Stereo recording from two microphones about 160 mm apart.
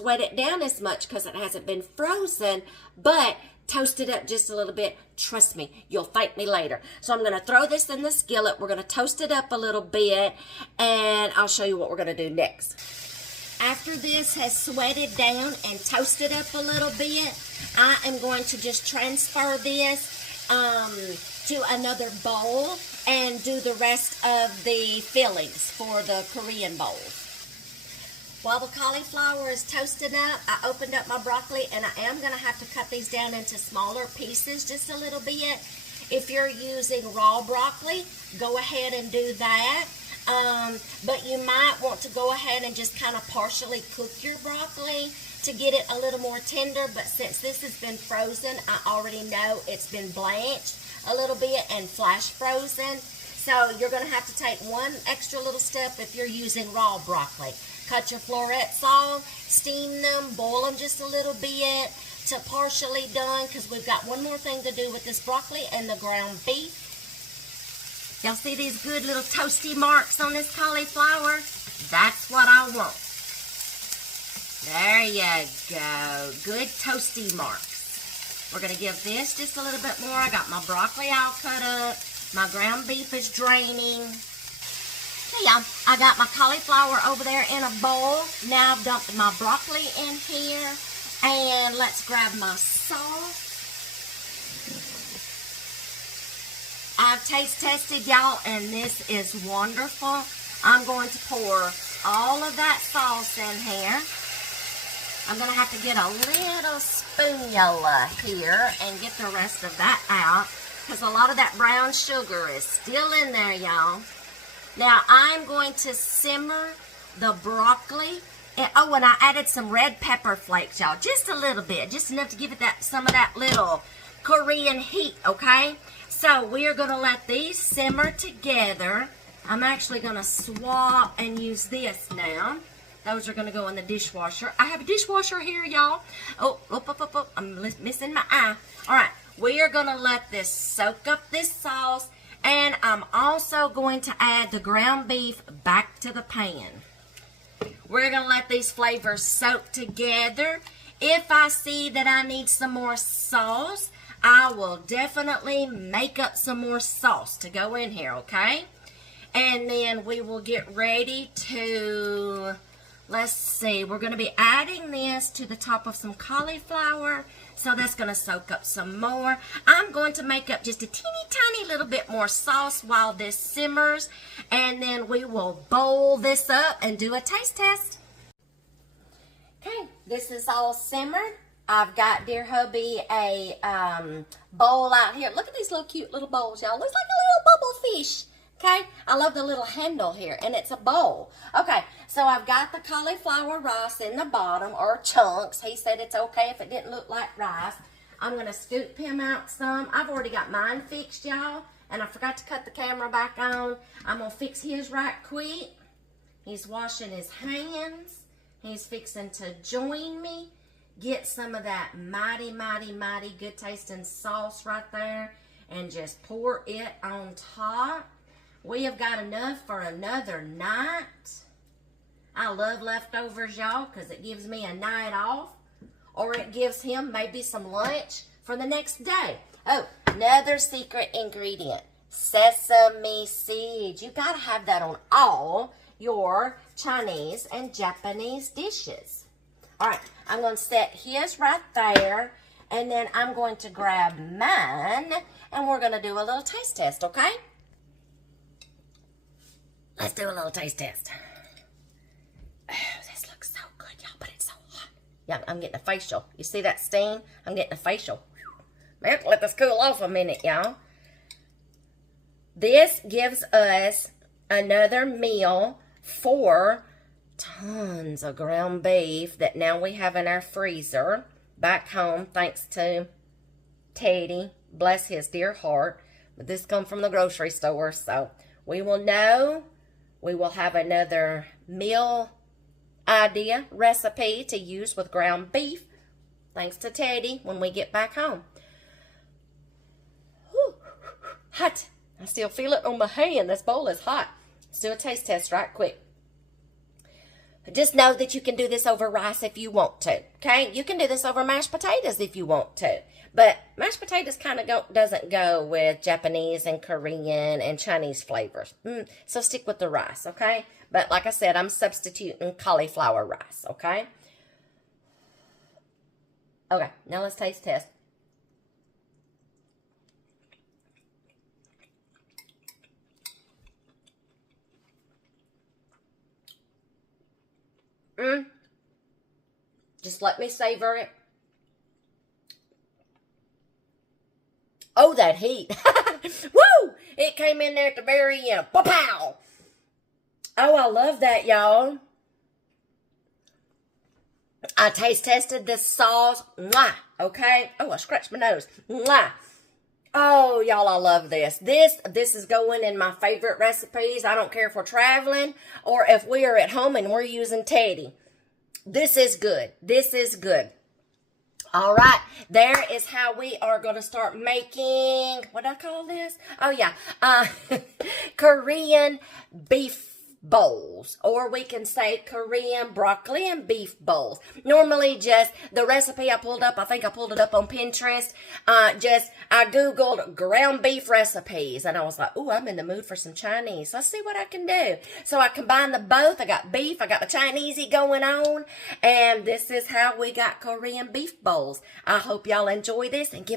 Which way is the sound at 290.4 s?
10° right (ahead or behind).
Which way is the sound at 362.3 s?
5° right (ahead or behind).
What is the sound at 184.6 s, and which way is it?
A woman's voice, 25° left (ahead or behind).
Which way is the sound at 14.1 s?
45° right (ahead or behind).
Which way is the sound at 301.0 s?
Centre (ahead or behind).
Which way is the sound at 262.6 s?
10° right (ahead or behind).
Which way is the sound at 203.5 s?
5° right (ahead or behind).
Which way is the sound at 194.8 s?
25° left (ahead or behind).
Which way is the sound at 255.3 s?
Centre (ahead or behind).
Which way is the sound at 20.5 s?
40° right (ahead or behind).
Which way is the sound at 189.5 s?
30° left (ahead or behind).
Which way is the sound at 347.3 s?
15° right (ahead or behind).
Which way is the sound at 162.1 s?
5° left (ahead or behind).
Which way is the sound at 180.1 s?
30° left (ahead or behind).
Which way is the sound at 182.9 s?
Centre (ahead or behind).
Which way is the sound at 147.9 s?
5° left (ahead or behind).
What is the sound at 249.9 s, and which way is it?
A woman's voice, 10° right (ahead or behind).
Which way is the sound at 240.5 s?
25° left (ahead or behind).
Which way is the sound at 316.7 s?
10° right (ahead or behind).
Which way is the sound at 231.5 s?
25° left (ahead or behind).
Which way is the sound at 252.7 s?
Centre (ahead or behind).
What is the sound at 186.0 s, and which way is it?
A woman's voice, 30° left (ahead or behind).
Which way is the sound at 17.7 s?
45° right (ahead or behind).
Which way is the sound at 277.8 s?
10° right (ahead or behind).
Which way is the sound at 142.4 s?
5° left (ahead or behind).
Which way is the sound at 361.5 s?
10° left (ahead or behind).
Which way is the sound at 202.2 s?
20° left (ahead or behind).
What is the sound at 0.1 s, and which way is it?
A woman's voice, 5° right (ahead or behind).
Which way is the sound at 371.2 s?
10° right (ahead or behind).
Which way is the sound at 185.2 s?
25° left (ahead or behind).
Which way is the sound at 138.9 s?
5° left (ahead or behind).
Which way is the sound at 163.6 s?
5° left (ahead or behind).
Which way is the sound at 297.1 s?
10° right (ahead or behind).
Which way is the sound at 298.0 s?
5° right (ahead or behind).